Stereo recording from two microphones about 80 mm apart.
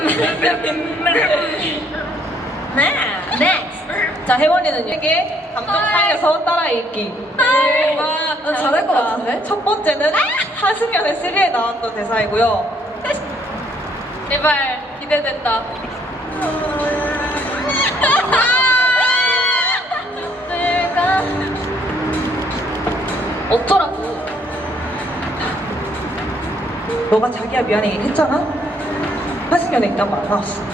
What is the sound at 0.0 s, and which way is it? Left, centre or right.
A woman's voice, centre.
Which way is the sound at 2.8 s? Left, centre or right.
Centre.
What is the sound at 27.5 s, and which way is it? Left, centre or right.
A woman's voice, centre.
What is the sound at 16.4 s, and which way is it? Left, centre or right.
Music, left.